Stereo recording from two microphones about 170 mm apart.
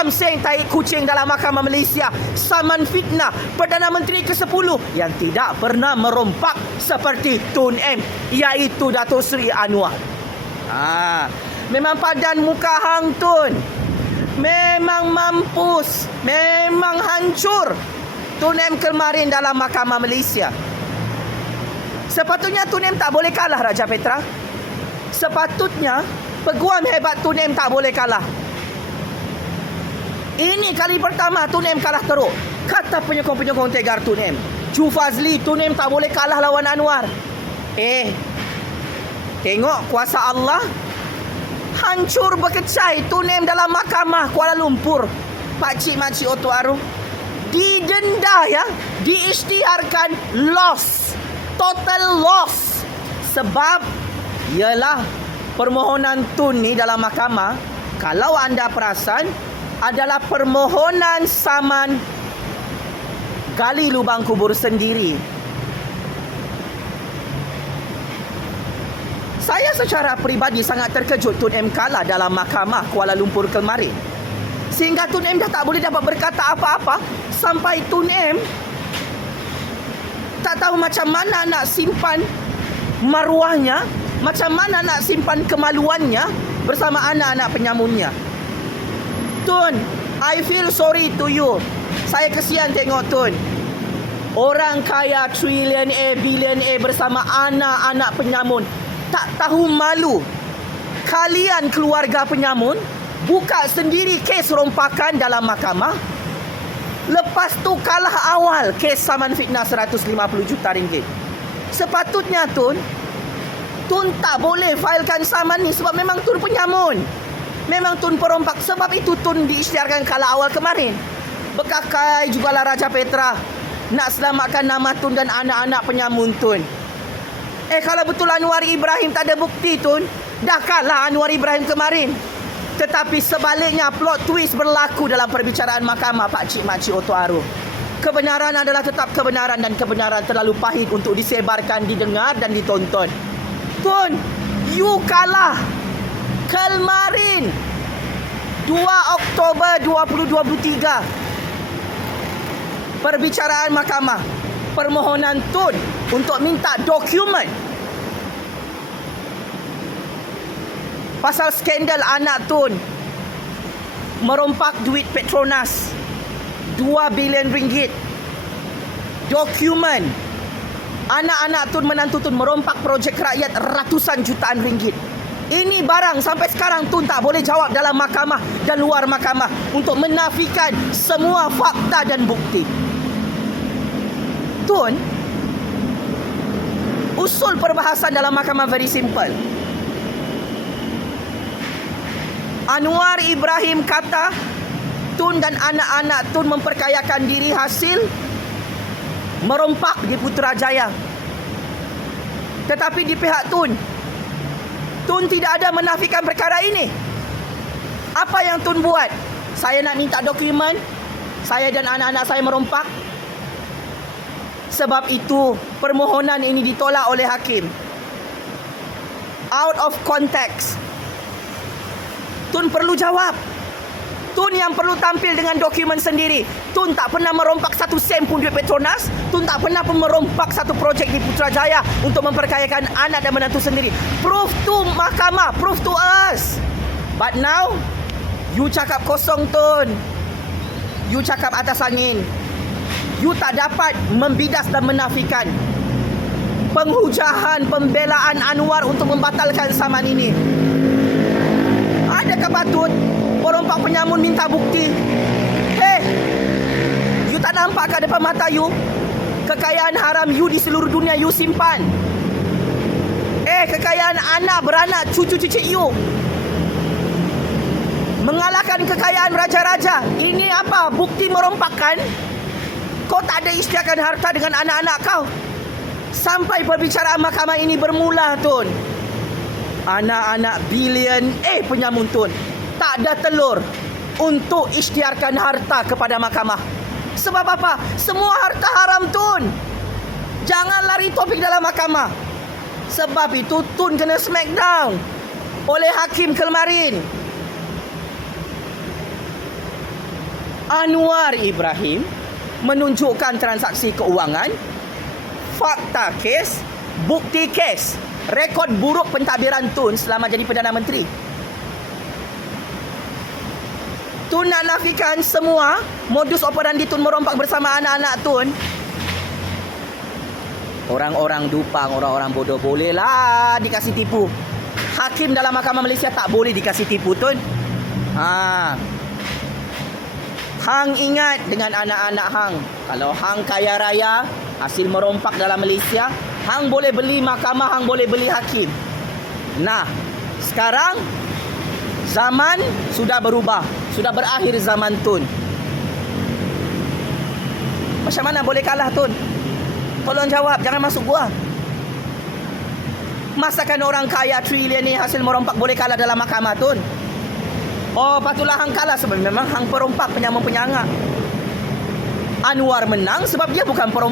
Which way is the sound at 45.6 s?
20° left (ahead or behind).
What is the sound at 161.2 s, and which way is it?
Speech, 20° left (ahead or behind).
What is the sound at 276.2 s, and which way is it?
Speech, 20° left (ahead or behind).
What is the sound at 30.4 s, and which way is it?
Speech, 25° left (ahead or behind).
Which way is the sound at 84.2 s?
25° left (ahead or behind).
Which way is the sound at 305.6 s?
15° left (ahead or behind).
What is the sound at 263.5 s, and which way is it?
Speech, 15° left (ahead or behind).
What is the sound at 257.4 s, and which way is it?
A man's voice, 20° left (ahead or behind).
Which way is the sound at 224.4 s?
20° left (ahead or behind).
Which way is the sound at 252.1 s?
20° left (ahead or behind).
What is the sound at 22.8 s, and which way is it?
Speech, 20° left (ahead or behind).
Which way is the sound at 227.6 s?
20° left (ahead or behind).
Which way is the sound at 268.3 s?
20° left (ahead or behind).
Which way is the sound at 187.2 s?
20° left (ahead or behind).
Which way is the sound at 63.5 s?
20° left (ahead or behind).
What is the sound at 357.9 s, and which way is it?
Speech, 30° left (ahead or behind).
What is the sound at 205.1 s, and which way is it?
A man's voice, 20° left (ahead or behind).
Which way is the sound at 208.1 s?
20° left (ahead or behind).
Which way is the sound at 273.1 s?
20° left (ahead or behind).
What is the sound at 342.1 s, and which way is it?
Speech, 20° left (ahead or behind).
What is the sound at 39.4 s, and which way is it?
Speech, 20° left (ahead or behind).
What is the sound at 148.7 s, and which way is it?
A man's voice, 25° left (ahead or behind).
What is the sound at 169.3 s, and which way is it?
Speech, 25° left (ahead or behind).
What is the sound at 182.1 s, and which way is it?
Speech, 20° left (ahead or behind).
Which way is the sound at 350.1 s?
15° left (ahead or behind).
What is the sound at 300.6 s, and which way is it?
A woman's voice, 25° left (ahead or behind).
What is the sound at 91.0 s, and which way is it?
Speech, 15° left (ahead or behind).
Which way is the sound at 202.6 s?
20° left (ahead or behind).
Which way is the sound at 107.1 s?
20° left (ahead or behind).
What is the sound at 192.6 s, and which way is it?
A man's voice, 20° left (ahead or behind).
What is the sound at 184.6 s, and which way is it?
Speech, 20° left (ahead or behind).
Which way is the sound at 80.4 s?
20° left (ahead or behind).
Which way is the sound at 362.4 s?
20° left (ahead or behind).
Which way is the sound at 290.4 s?
25° left (ahead or behind).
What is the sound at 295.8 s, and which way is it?
A woman's voice, 20° left (ahead or behind).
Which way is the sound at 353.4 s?
20° left (ahead or behind).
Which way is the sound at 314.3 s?
20° left (ahead or behind).